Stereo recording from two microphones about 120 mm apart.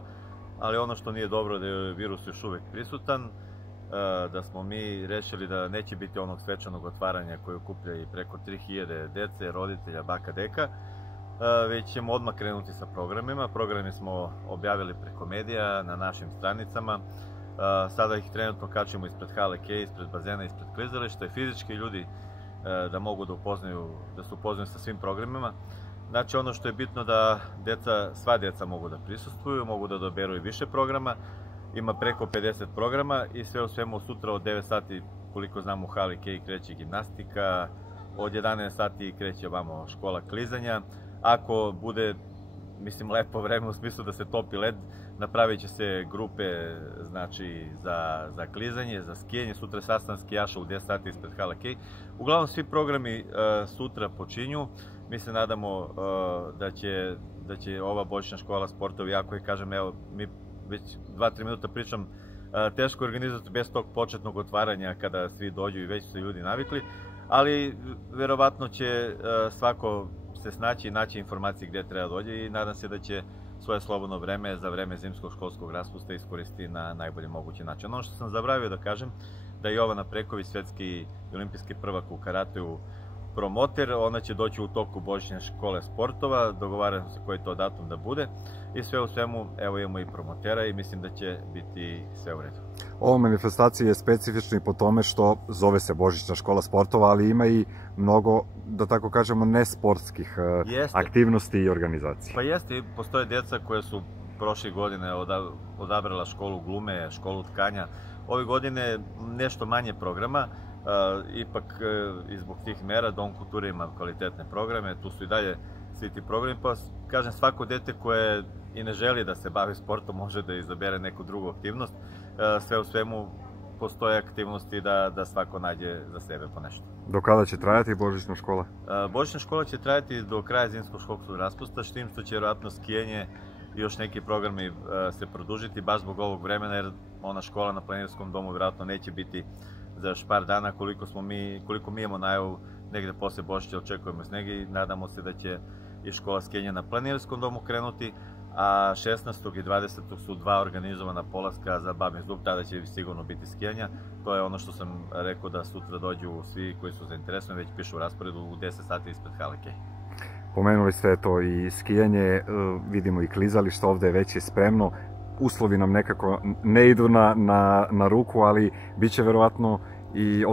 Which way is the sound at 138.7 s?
10° left (ahead or behind).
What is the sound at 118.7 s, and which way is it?
Speech, 15° left (ahead or behind).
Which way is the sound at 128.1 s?
20° left (ahead or behind).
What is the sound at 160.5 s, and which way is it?
Speech, 15° left (ahead or behind).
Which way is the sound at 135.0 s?
10° left (ahead or behind).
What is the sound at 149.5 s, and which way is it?
Speech, 15° left (ahead or behind).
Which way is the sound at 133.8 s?
10° left (ahead or behind).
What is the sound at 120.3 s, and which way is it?
Speech, 30° left (ahead or behind).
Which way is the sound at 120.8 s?
20° left (ahead or behind).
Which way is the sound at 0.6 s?
15° left (ahead or behind).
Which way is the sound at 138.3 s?
25° left (ahead or behind).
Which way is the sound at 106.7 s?
25° left (ahead or behind).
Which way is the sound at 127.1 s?
15° left (ahead or behind).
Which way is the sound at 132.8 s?
20° left (ahead or behind).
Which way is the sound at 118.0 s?
30° left (ahead or behind).